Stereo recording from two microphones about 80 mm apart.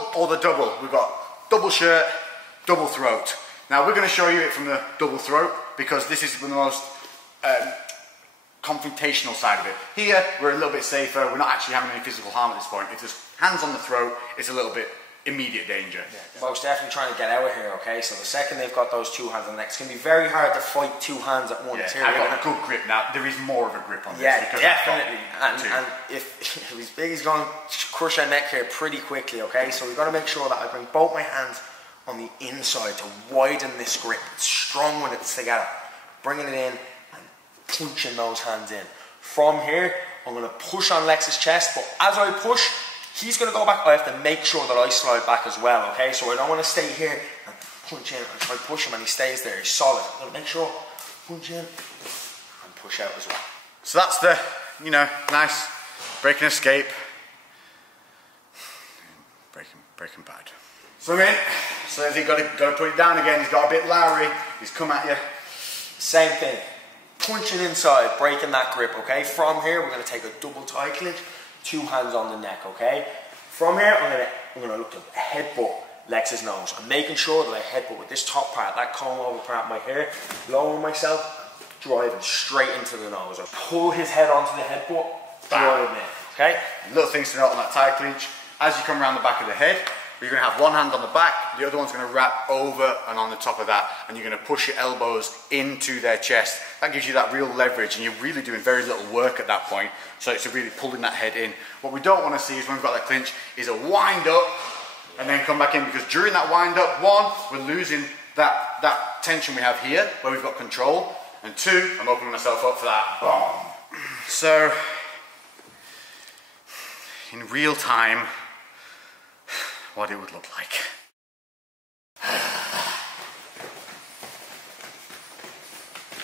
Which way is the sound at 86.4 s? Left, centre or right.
Centre.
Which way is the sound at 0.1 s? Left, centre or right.
Centre.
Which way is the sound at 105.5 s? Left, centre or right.
Centre.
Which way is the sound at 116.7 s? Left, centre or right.
Centre.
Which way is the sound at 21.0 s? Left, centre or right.
Centre.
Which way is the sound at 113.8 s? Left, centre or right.
Centre.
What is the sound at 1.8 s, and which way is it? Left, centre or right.
A man's voice, centre.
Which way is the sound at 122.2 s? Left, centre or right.
Centre.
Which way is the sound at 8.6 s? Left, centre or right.
Centre.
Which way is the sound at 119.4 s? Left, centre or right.
Centre.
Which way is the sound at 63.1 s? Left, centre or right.
Centre.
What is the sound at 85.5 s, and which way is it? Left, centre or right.
A man's voice, centre.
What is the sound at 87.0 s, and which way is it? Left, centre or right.
A man's voice, centre.